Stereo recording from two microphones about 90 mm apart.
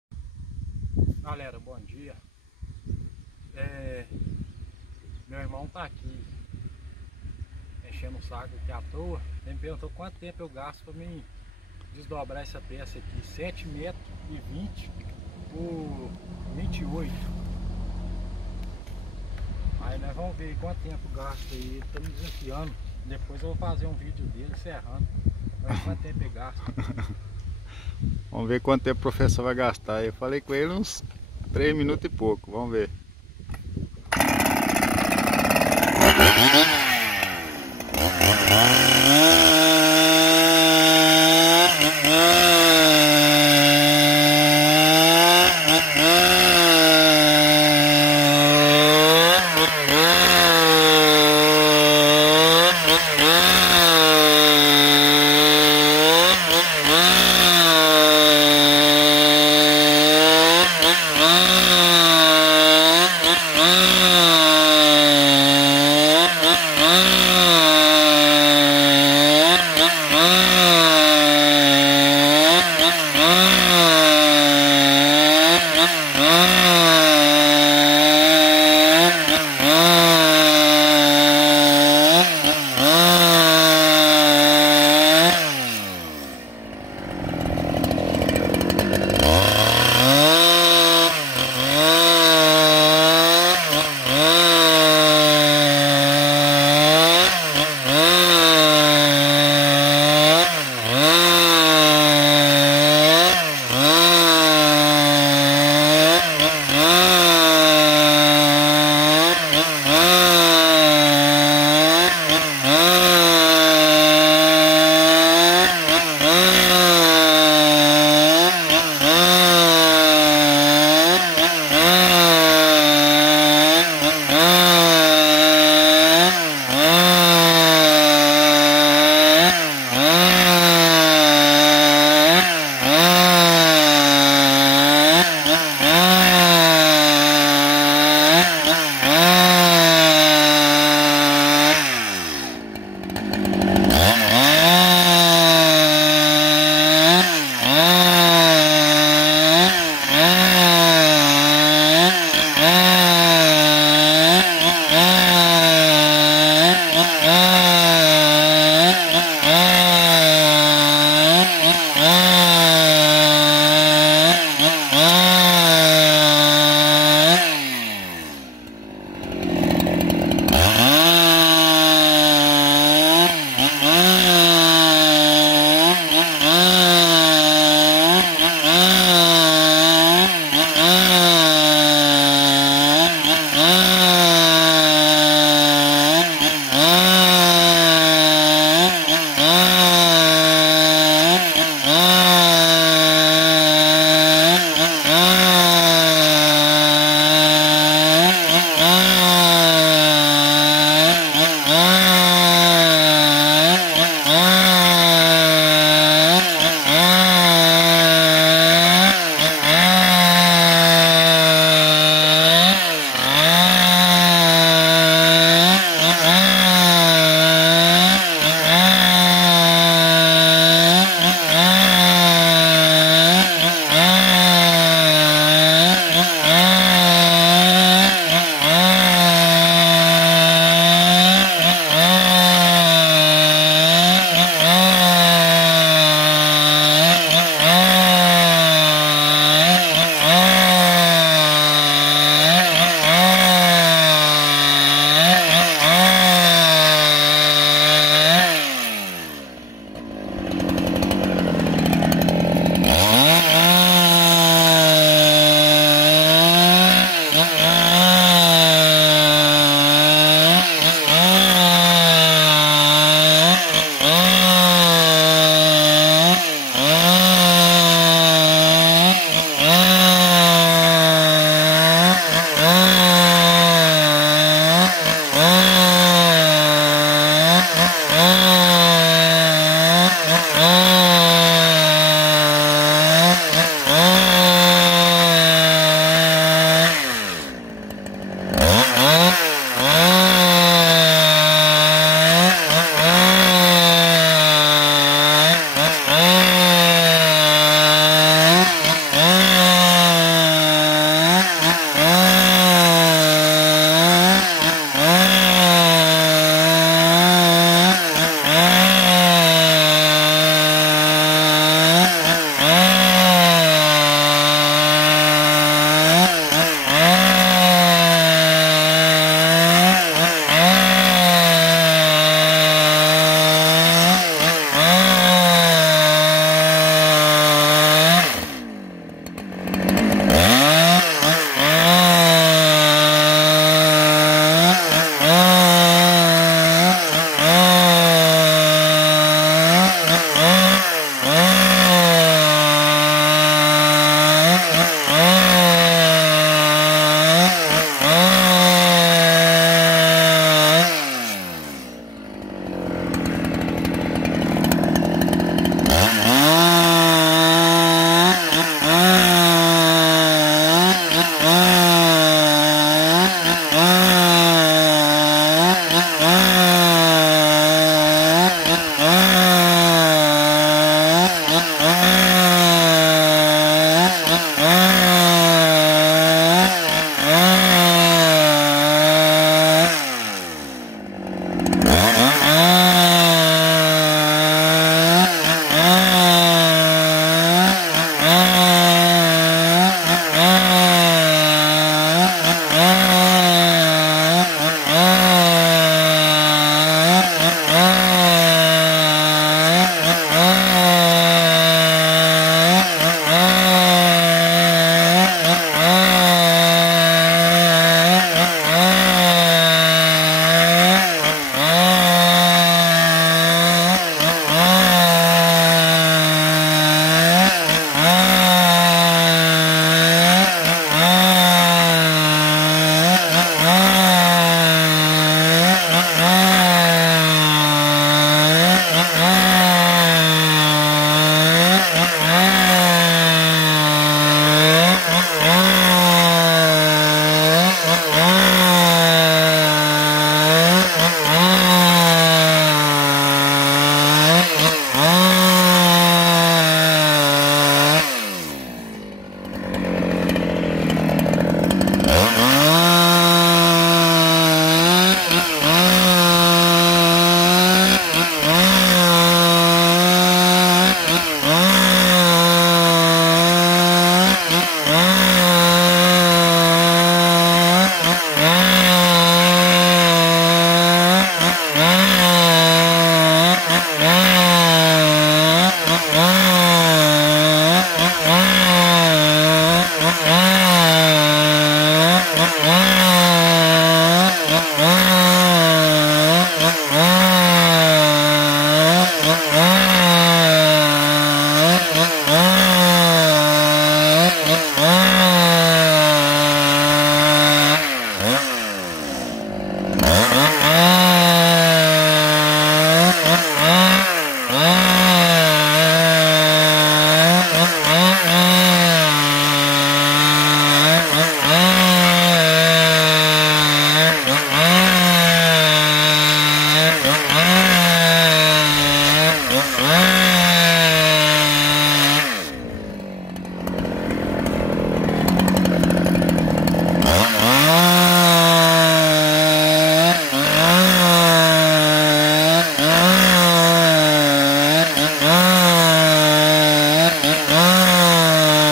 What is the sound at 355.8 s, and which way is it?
Chainsaw, 40° right (ahead or behind).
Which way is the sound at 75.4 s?
15° right (ahead or behind).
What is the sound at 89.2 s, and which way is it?
Chainsaw, 35° right (ahead or behind).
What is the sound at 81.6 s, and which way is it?
Chainsaw, 30° right (ahead or behind).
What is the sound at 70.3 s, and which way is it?
Chainsaw, centre (ahead or behind).